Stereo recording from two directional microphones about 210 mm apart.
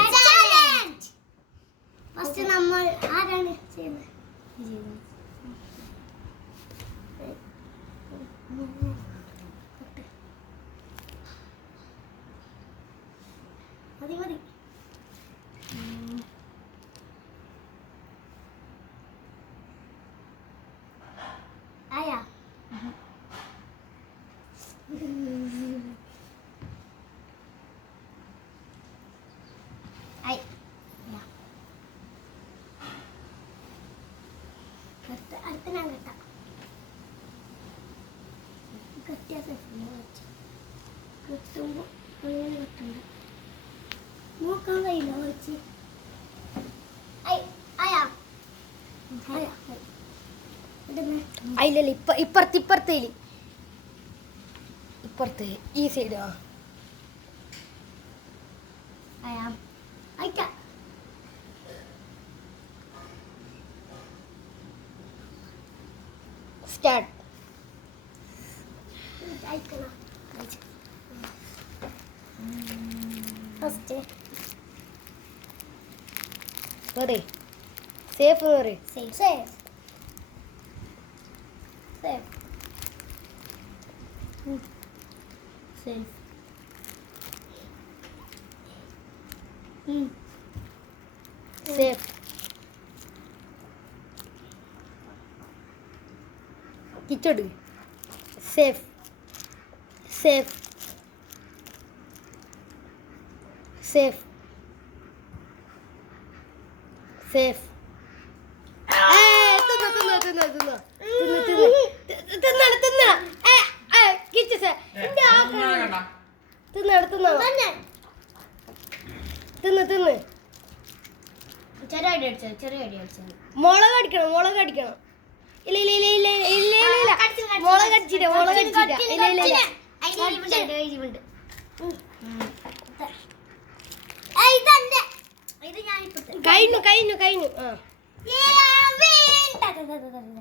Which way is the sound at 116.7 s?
25° right (ahead or behind).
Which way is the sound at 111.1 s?
30° right (ahead or behind).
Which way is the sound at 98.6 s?
20° right (ahead or behind).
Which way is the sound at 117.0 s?
25° right (ahead or behind).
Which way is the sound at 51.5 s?
10° right (ahead or behind).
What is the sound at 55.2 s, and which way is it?
A child's voice, 15° right (ahead or behind).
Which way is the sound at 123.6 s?
30° right (ahead or behind).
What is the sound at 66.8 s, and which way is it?
A child's voice, 10° right (ahead or behind).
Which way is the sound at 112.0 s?
30° right (ahead or behind).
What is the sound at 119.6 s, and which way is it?
Speech, 25° right (ahead or behind).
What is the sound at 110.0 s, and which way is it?
Clapping, 25° right (ahead or behind).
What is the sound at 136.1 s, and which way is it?
Speech, 30° right (ahead or behind).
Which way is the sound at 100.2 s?
25° right (ahead or behind).